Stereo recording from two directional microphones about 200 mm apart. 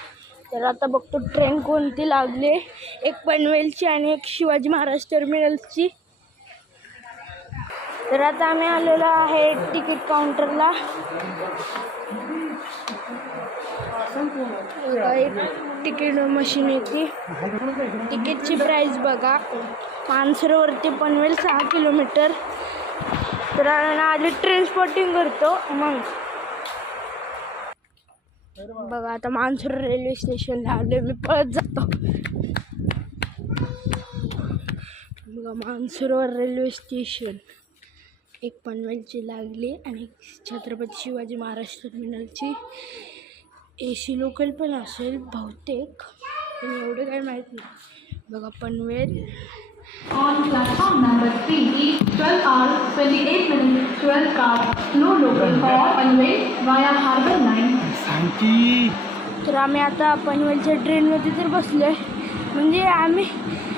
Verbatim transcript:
तर आता बघतो ट्रेन कोणती लागली, एक पनवेलची आणि एक शिवाजी महाराज टर्मिनलची। तर आता आम्ही आलेलो आहे तिकीट काउंटरला। एक तिकीट मशीन येते, तिकीटची प्राइस बघा। मानसरोवरती पनवेल सहा किलोमीटर। तर आधी ट्रेन स्पॉटिंग करतो मग बघा। आता मानसरोवर रेल्वे स्टेशनला आले, मी पळत जातो बघा। मानसरोवर रेल्वे स्टेशन, एक पनवेलची लागली आणि छत्रपती शिवाजी महाराज टर्मिनलची। ए सी लोकल पण असेल बहुतेक, पण एवढं काही माहीत नाही बघा। Panvel On platform number three, twelve hours twenty-eight minutes, twelve cars, no local for Panvel via Harbour Line. तर आम्ही आता पनवेलच्या ट्रेनमध्ये तर बसलोय, म्हणजे आम्ही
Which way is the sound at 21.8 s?
60° right (ahead or behind).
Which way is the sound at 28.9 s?
5° right (ahead or behind).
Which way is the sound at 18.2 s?
45° right (ahead or behind).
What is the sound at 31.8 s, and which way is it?
Speech, 60° left (ahead or behind).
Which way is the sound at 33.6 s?
35° left (ahead or behind).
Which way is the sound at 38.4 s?
55° right (ahead or behind).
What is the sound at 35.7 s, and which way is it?
Speech, 35° right (ahead or behind).